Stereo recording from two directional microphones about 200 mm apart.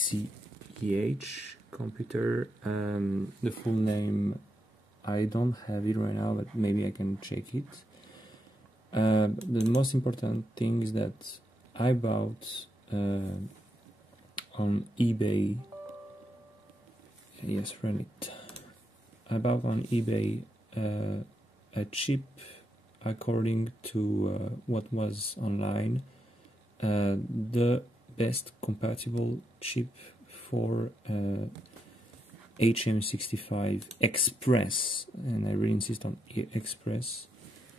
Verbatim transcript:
C E H computer. Um, the full name, I don't have it right now, but maybe I can check it. Uh, the most important thing is that I bought uh, on eBay. Yes, run it. I bought on eBay uh, a chip according to uh, what was online, uh, the best compatible chip for uh, H M sixty-five Express, and I really insist on Express.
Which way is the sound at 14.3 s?
30° left (ahead or behind).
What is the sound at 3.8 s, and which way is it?
Speech, 20° left (ahead or behind).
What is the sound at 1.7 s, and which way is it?
Speech, 5° right (ahead or behind).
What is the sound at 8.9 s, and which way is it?
Speech, 25° left (ahead or behind).